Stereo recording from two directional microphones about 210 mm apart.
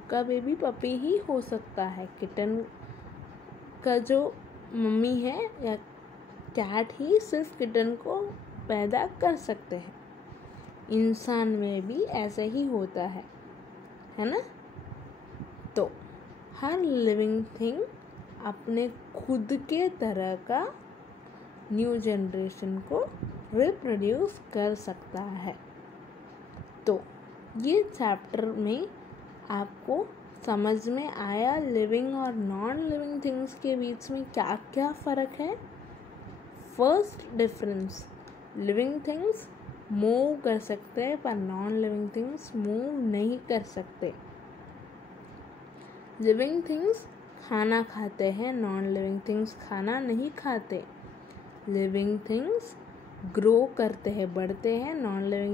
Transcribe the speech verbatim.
का baby puppy ही हो सकता है। किटन का जो मम्मी है या कैट ही सिर्फ किटन को पैदा कर सकते हैं। इंसान में भी ऐसे ही होता है, है ना। तो हर लिविंग थिंग अपने खुद के तरह का न्यू जनरेशन को रिप्रोड्यूस कर सकता है। तो ये चैप्टर में आपको समझ में आया लिविंग और नॉन लिविंग थिंग्स के बीच में क्या क्या फ़र्क है। First difference, living things move कर सकते हैं पर नॉन लिविंग थिंग्स मूव नहीं कर सकते। लिविंग थिंग्स खाना खाते हैं, नॉन लिविंग थिंग्स खाना नहीं खाते। लिविंग थिंग्स ग्रो करते हैं, बढ़ते हैं, नॉन लिविंग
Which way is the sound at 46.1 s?
10° left (ahead or behind).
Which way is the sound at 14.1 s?
15° left (ahead or behind).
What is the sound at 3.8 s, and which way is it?
A woman's voice, 10° left (ahead or behind).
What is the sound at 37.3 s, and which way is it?
A woman's voice, 15° left (ahead or behind).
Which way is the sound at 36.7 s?
15° left (ahead or behind).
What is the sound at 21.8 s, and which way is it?
A woman's voice, 10° left (ahead or behind).